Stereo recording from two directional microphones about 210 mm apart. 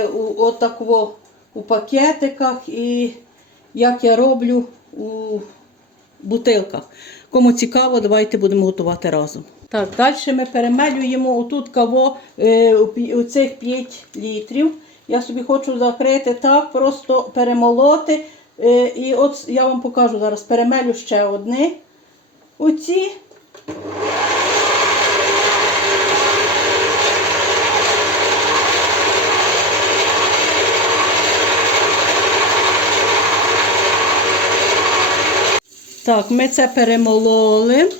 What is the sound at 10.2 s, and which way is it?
Speech, 35° left (ahead or behind).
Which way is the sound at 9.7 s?
10° left (ahead or behind).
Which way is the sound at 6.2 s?
45° left (ahead or behind).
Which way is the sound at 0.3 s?
35° left (ahead or behind).